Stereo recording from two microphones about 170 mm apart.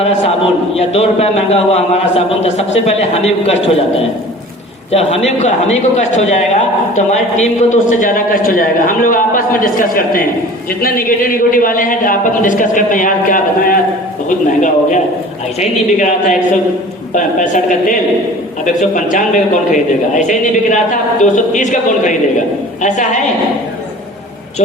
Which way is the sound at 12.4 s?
50° left (ahead or behind).